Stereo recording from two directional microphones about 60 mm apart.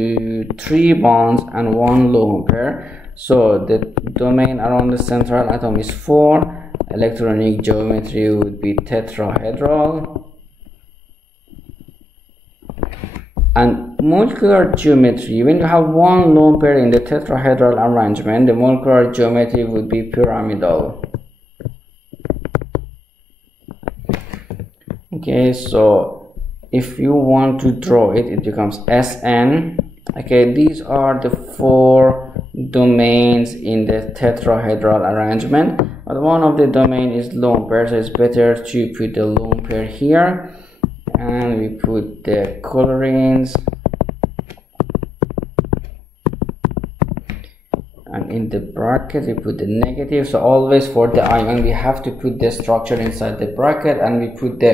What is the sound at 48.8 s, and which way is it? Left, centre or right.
Speech, right.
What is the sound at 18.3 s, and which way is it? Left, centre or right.
Speech, right.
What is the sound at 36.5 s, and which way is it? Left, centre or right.
Speech, centre.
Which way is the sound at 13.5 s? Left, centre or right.
Right.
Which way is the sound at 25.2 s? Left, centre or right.
Centre.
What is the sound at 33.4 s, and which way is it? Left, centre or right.
Speech, centre.